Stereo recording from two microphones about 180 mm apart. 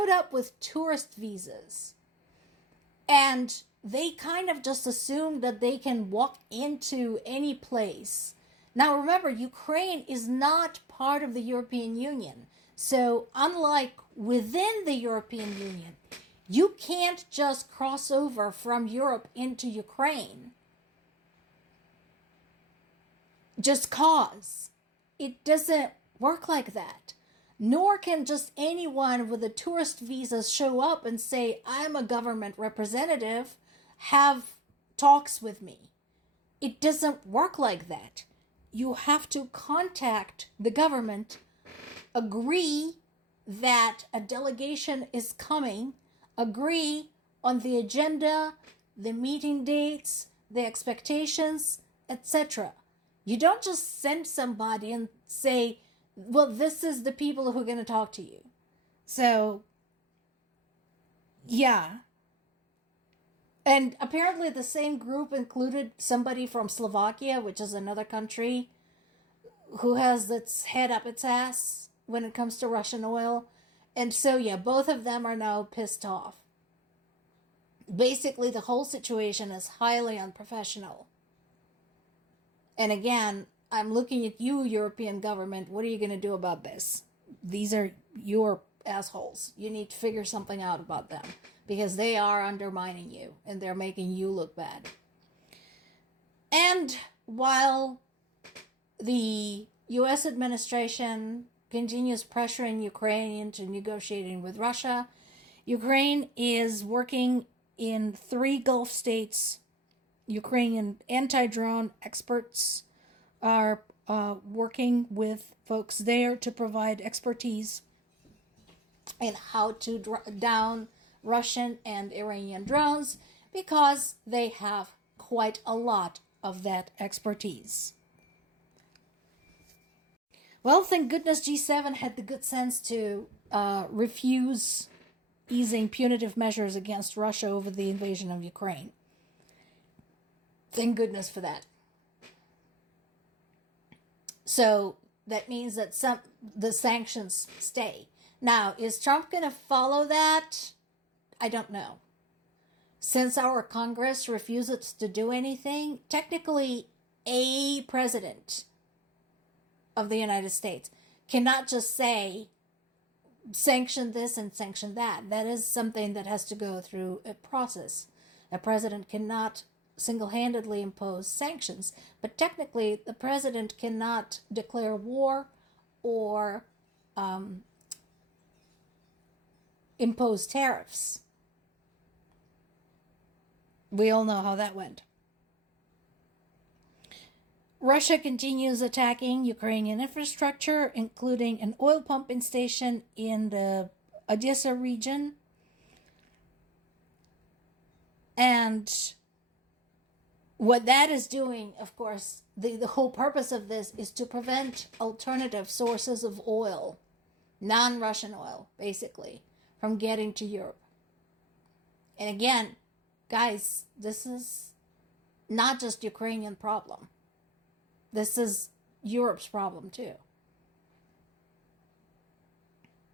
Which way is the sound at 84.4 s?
25° right (ahead or behind).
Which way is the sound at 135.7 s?
45° right (ahead or behind).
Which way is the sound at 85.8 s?
25° right (ahead or behind).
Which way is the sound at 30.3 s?
40° right (ahead or behind).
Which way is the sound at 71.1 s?
25° right (ahead or behind).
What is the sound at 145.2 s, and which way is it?
Speech, 40° right (ahead or behind).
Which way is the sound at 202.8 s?
40° right (ahead or behind).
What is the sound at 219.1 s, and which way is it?
Speech, 25° right (ahead or behind).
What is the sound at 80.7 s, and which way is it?
Speech, 45° right (ahead or behind).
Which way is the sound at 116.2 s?
45° right (ahead or behind).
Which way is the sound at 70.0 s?
45° right (ahead or behind).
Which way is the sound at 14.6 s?
20° right (ahead or behind).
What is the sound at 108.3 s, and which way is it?
Speech, 55° right (ahead or behind).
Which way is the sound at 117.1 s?
50° right (ahead or behind).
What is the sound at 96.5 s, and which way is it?
Speech, 40° right (ahead or behind).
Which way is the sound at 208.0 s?
20° right (ahead or behind).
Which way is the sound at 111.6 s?
40° right (ahead or behind).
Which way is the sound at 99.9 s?
25° right (ahead or behind).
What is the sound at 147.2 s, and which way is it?
A woman's voice, 40° right (ahead or behind).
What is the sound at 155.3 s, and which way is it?
Speech, 45° right (ahead or behind).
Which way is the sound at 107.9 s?
30° right (ahead or behind).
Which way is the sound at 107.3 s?
50° right (ahead or behind).